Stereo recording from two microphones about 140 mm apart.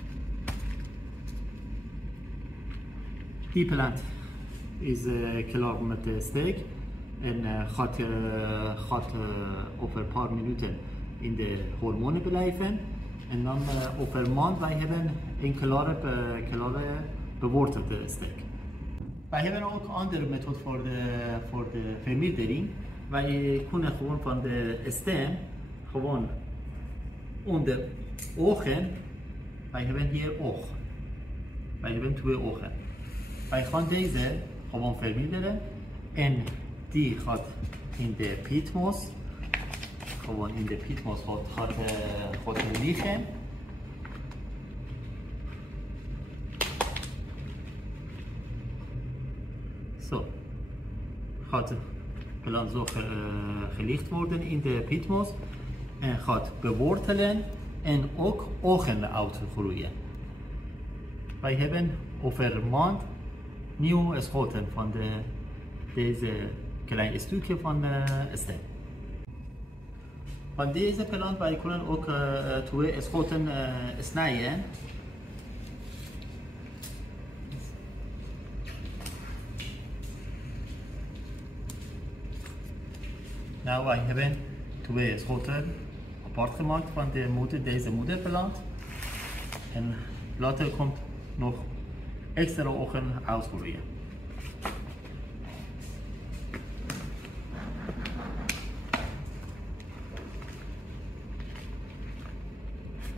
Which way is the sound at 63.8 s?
15° right (ahead or behind).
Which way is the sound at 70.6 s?
15° right (ahead or behind).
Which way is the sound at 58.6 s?
25° right (ahead or behind).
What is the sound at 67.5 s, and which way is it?
Speech, 10° right (ahead or behind).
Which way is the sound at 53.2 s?
Centre (ahead or behind).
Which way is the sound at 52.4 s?
15° right (ahead or behind).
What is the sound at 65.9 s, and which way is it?
Speech, 10° right (ahead or behind).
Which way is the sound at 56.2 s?
15° right (ahead or behind).